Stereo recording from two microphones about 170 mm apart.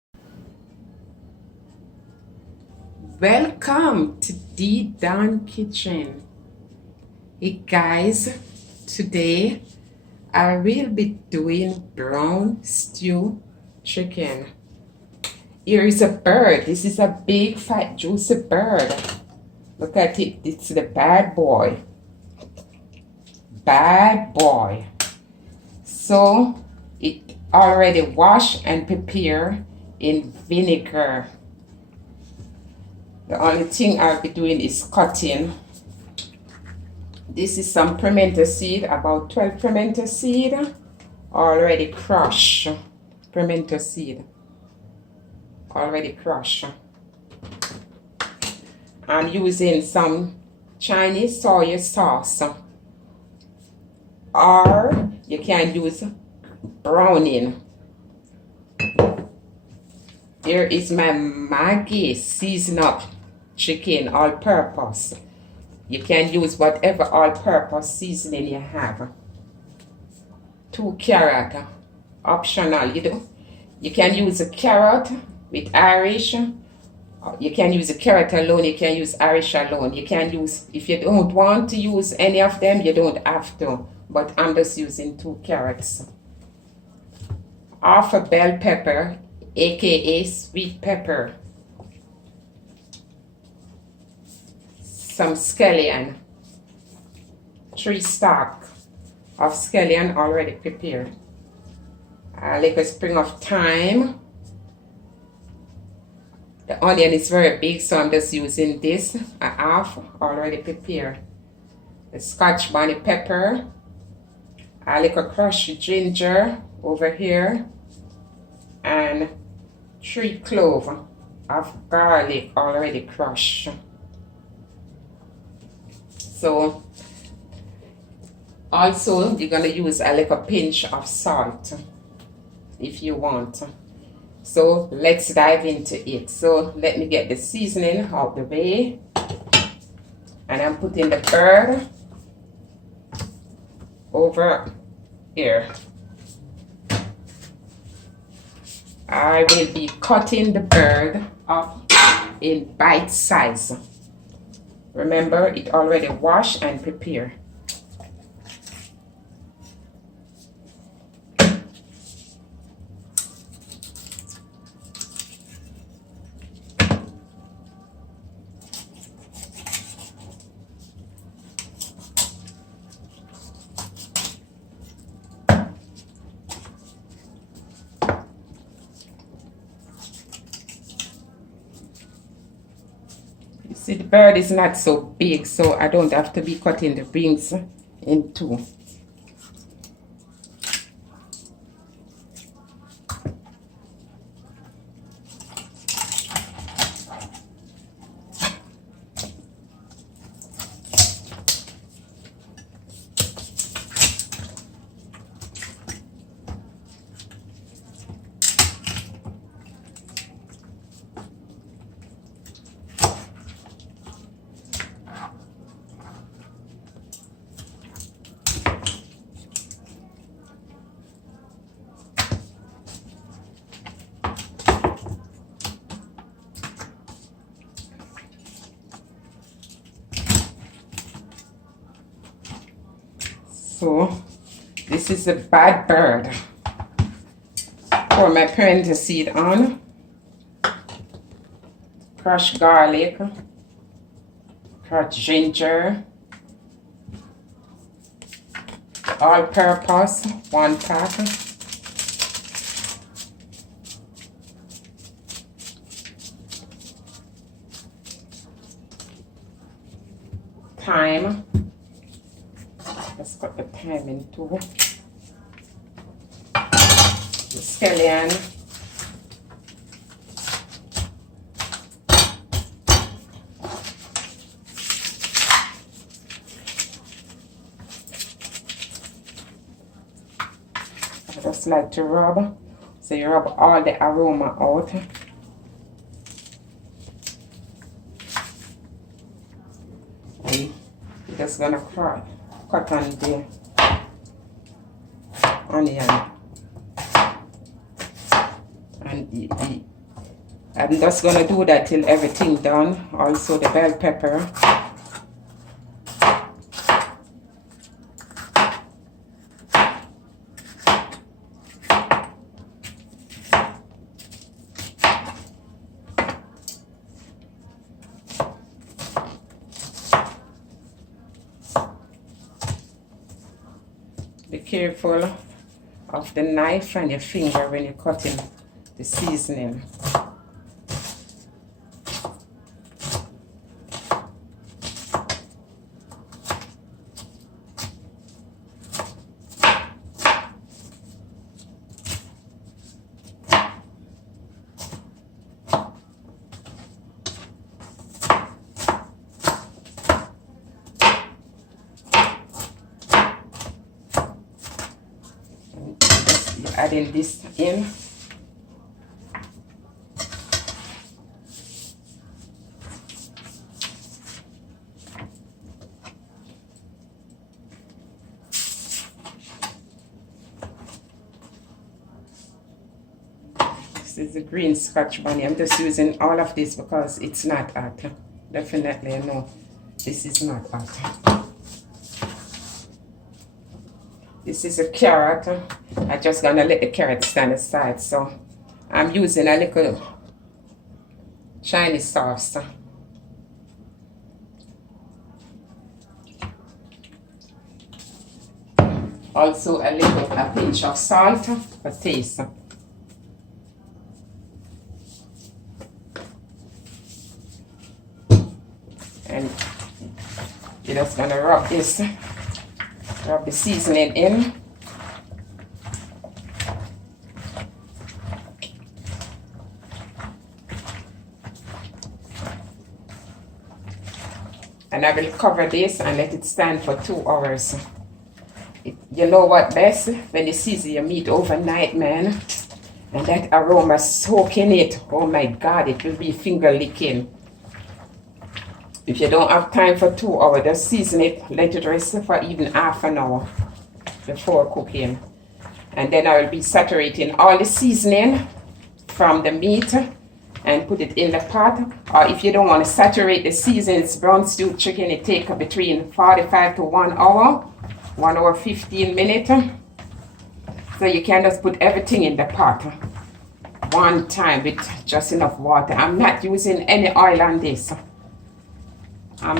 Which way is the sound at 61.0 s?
50° left (ahead or behind).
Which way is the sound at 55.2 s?
45° left (ahead or behind).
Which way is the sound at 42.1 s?
45° left (ahead or behind).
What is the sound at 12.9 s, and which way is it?
A woman's voice, 75° left (ahead or behind).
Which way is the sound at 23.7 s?
40° left (ahead or behind).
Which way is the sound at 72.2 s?
50° left (ahead or behind).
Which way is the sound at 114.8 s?
50° left (ahead or behind).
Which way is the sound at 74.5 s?
45° left (ahead or behind).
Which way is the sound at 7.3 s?
75° left (ahead or behind).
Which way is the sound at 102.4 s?
50° left (ahead or behind).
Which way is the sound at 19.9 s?
35° left (ahead or behind).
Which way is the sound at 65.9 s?
50° left (ahead or behind).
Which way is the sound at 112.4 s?
55° left (ahead or behind).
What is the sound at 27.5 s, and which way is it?
Speech, 45° left (ahead or behind).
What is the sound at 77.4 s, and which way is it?
Speech, 50° left (ahead or behind).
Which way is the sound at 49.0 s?
45° left (ahead or behind).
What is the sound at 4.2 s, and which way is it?
A woman's voice, 75° left (ahead or behind).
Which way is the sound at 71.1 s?
45° left (ahead or behind).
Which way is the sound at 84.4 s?
50° left (ahead or behind).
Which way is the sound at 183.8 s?
55° left (ahead or behind).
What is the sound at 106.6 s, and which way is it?
Speech, 55° left (ahead or behind).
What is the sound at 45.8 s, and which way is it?
Speech, 50° left (ahead or behind).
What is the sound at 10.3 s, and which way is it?
A woman's voice, 75° left (ahead or behind).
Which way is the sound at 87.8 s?
50° left (ahead or behind).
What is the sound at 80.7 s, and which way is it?
Speech, 50° left (ahead or behind).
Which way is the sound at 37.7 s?
40° left (ahead or behind).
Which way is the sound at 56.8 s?
50° left (ahead or behind).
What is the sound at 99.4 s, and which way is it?
Speech, 60° left (ahead or behind).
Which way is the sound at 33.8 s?
45° left (ahead or behind).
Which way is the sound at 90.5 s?
50° left (ahead or behind).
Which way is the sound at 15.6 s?
65° left (ahead or behind).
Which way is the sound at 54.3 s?
45° left (ahead or behind).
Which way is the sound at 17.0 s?
35° left (ahead or behind).